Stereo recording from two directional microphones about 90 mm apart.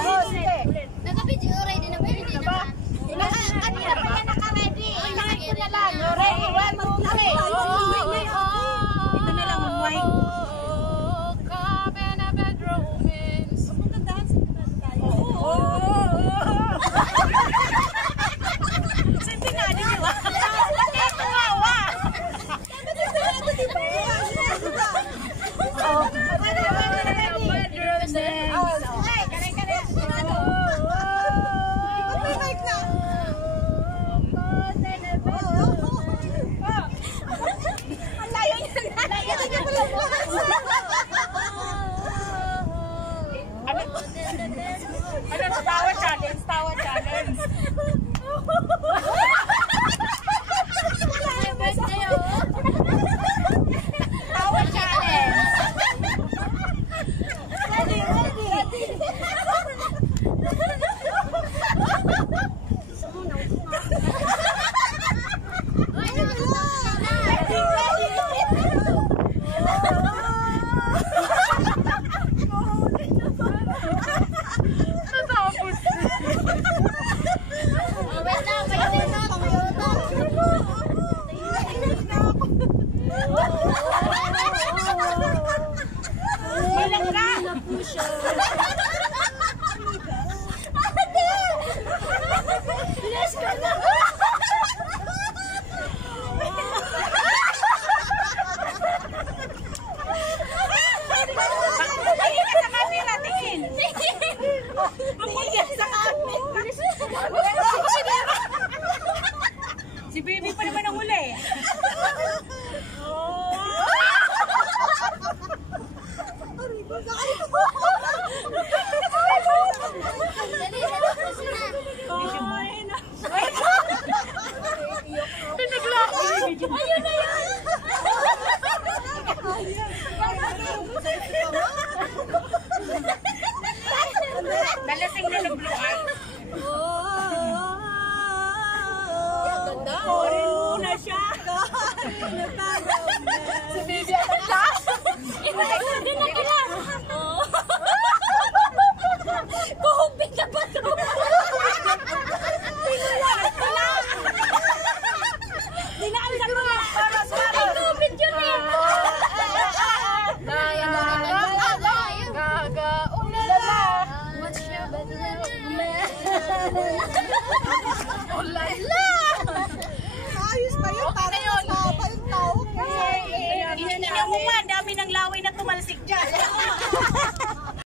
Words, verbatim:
Oh, sige. Naka-video ready na ba? Hindi na. Kanina pa yan naka-ready. Ilahan ko na lang. Ready, one, two, three. Ito na lang, Mumway. Ano sa tawa challenge? Tawa challenge. Tawa challenge. Ready, ready. Si baby pa naman ang huli. Ayun na yan! Nalasing na nagluan. Korin muna siya. Si Bibi ang naglas. Inay ko din na kilas. Kuhubig na ba ito? Dinaan sa mga para-para. Kuhubig yun eh. Gaga-ulala. What's your ulala. Ayos pa yun. Okay na yun. Ina mo pa, dami ng laway na tumalsik dyan.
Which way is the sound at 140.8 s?
15° right (ahead or behind).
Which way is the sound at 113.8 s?
Centre (ahead or behind).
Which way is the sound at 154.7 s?
50° right (ahead or behind).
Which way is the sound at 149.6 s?
65° right (ahead or behind).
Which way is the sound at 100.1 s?
50° right (ahead or behind).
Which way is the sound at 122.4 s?
20° right (ahead or behind).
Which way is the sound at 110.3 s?
20° left (ahead or behind).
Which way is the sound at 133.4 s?
55° right (ahead or behind).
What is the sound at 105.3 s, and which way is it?
Chatter, 70° right (ahead or behind).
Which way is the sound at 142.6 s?
50° right (ahead or behind).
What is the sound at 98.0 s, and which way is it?
Snicker, 40° right (ahead or behind).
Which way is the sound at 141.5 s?
40° right (ahead or behind).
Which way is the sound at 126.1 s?
40° right (ahead or behind).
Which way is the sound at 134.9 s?
5° left (ahead or behind).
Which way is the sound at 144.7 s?
55° right (ahead or behind).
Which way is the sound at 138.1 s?
40° right (ahead or behind).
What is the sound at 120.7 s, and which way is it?
Chatter, 5° left (ahead or behind).